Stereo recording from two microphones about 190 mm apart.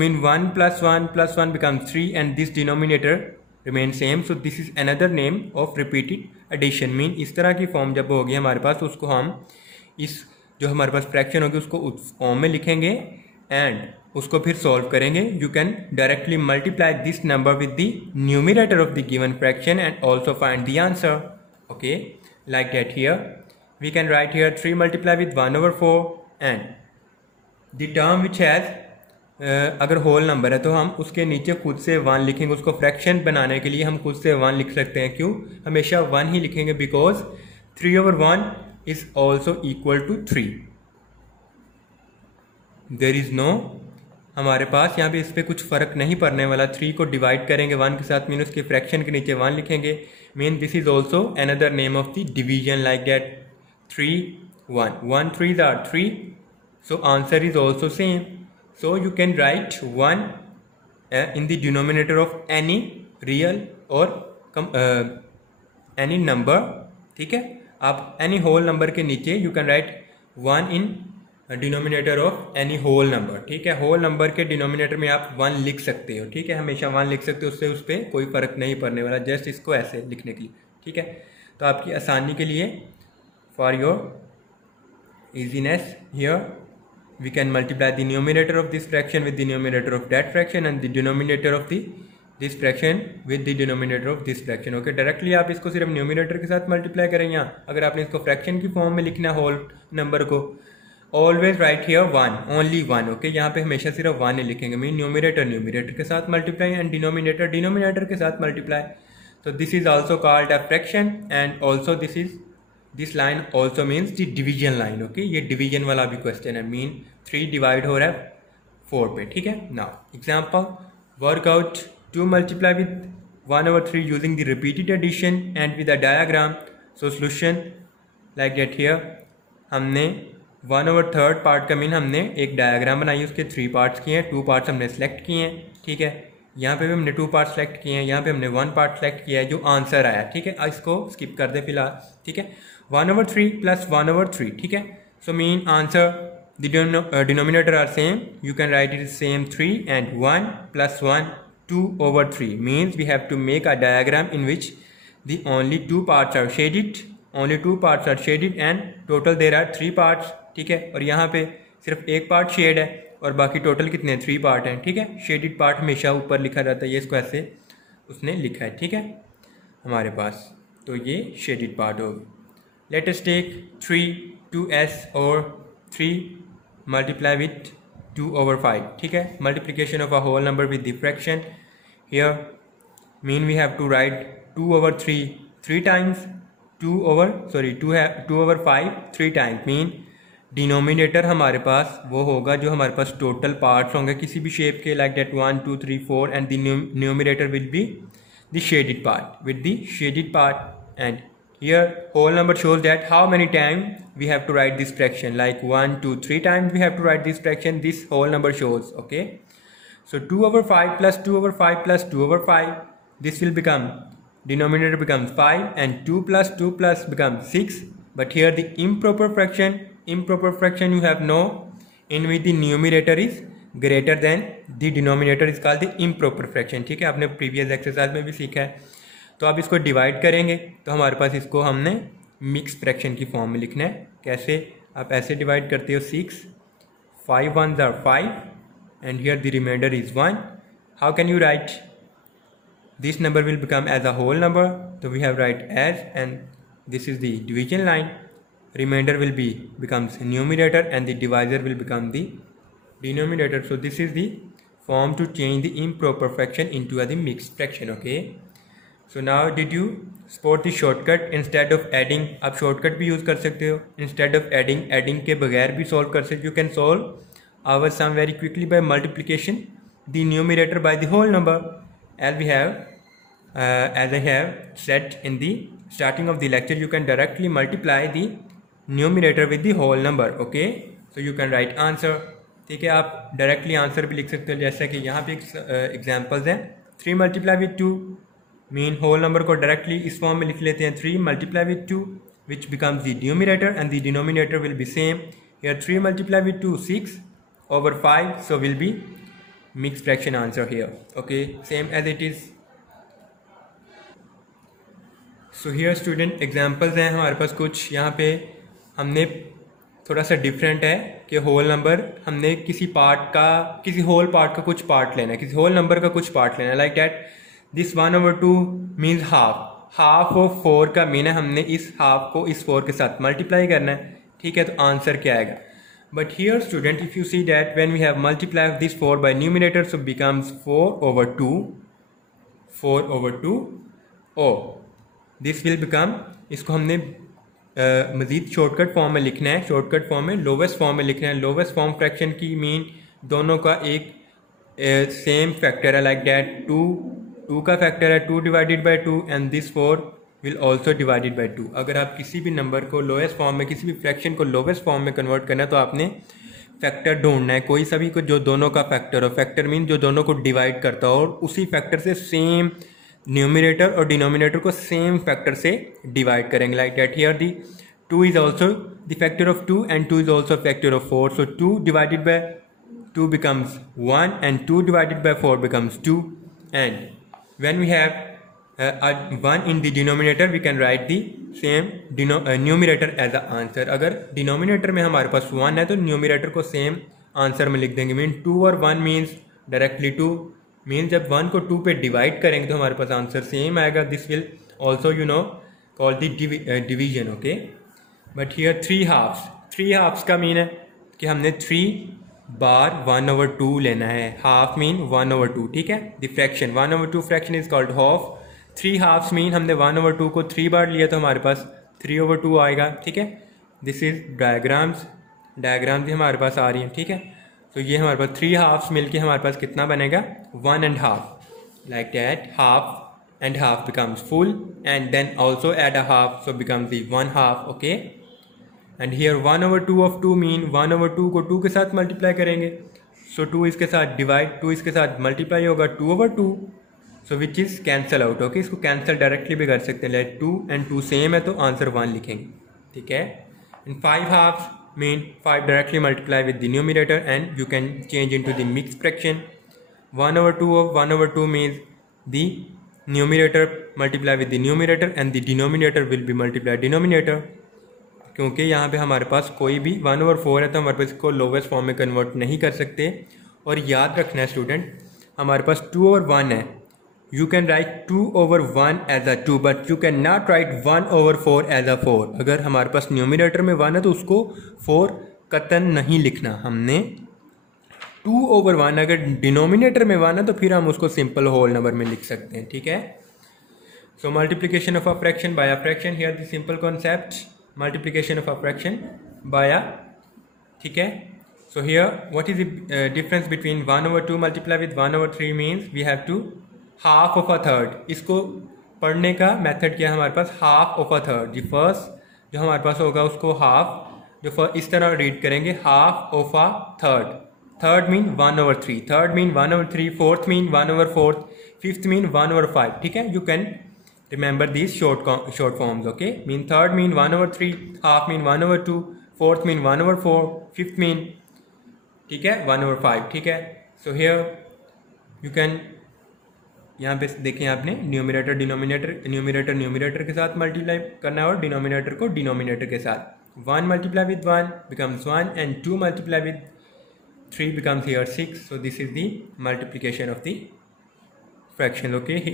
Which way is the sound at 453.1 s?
65° left (ahead or behind).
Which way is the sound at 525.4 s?
65° left (ahead or behind).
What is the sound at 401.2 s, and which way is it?
Speech, 65° left (ahead or behind).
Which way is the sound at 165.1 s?
65° left (ahead or behind).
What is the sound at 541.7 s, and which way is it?
Speech, 65° left (ahead or behind).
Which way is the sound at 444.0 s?
60° left (ahead or behind).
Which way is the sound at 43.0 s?
60° left (ahead or behind).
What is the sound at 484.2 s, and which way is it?
A man's voice, 60° left (ahead or behind).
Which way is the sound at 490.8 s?
60° left (ahead or behind).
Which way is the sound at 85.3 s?
60° left (ahead or behind).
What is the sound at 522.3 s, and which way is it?
Speech, 60° left (ahead or behind).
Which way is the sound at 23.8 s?
65° left (ahead or behind).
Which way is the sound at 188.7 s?
65° left (ahead or behind).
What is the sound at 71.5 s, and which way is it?
Speech, 55° left (ahead or behind).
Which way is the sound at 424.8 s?
60° left (ahead or behind).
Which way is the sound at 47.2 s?
65° left (ahead or behind).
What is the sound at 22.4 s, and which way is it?
A man's voice, 65° left (ahead or behind).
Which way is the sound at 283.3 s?
65° left (ahead or behind).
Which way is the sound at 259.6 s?
65° left (ahead or behind).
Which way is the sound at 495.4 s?
65° left (ahead or behind).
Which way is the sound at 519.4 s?
60° left (ahead or behind).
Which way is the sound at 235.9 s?
65° left (ahead or behind).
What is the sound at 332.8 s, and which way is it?
Speech, 60° left (ahead or behind).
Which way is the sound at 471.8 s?
65° left (ahead or behind).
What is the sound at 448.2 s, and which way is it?
A man's voice, 65° left (ahead or behind).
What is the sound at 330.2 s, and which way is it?
Speech, 65° left (ahead or behind).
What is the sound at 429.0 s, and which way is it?
Speech, 60° left (ahead or behind).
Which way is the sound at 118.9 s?
60° left (ahead or behind).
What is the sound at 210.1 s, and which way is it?
Speech, 65° left (ahead or behind).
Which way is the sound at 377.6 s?
65° left (ahead or behind).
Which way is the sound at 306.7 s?
60° left (ahead or behind).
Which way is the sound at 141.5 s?
65° left (ahead or behind).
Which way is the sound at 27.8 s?
60° left (ahead or behind).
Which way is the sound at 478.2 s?
60° left (ahead or behind).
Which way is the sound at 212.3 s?
65° left (ahead or behind).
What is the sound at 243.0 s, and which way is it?
A man's voice, 65° left (ahead or behind).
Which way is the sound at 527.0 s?
65° left (ahead or behind).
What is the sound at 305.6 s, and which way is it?
A man's voice, 60° left (ahead or behind).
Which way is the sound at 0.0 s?
65° left (ahead or behind).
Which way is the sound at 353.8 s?
60° left (ahead or behind).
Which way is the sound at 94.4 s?
60° left (ahead or behind).